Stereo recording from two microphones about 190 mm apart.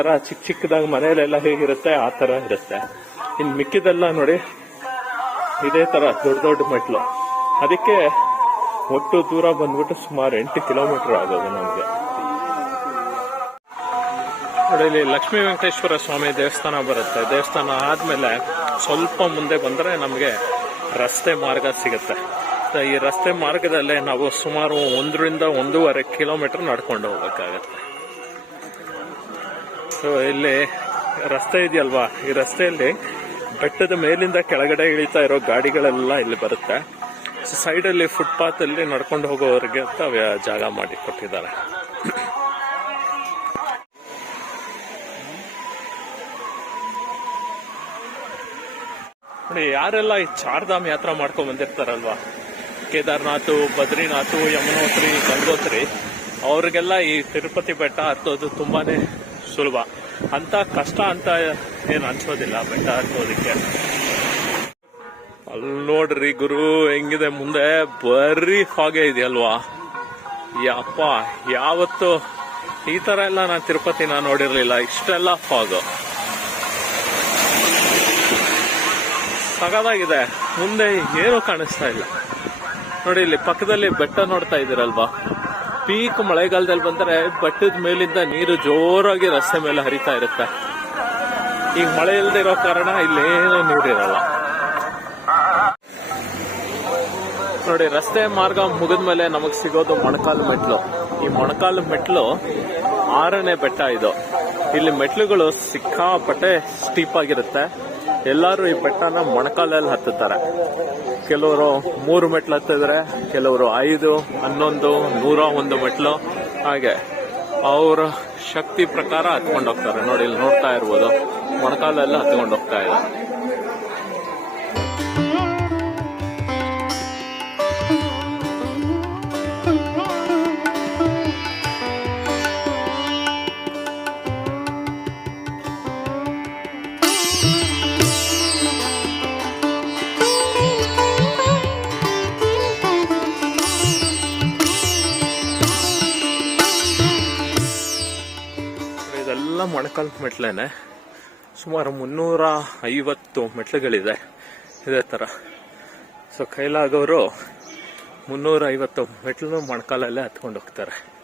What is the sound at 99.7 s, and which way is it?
A man's voice, 15° right (ahead or behind).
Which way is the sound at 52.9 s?
Centre (ahead or behind).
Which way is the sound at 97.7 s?
5° right (ahead or behind).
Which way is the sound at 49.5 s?
10° right (ahead or behind).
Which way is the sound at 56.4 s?
Centre (ahead or behind).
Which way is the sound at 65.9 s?
5° left (ahead or behind).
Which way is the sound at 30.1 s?
10° left (ahead or behind).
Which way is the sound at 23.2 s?
10° left (ahead or behind).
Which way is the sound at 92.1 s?
Centre (ahead or behind).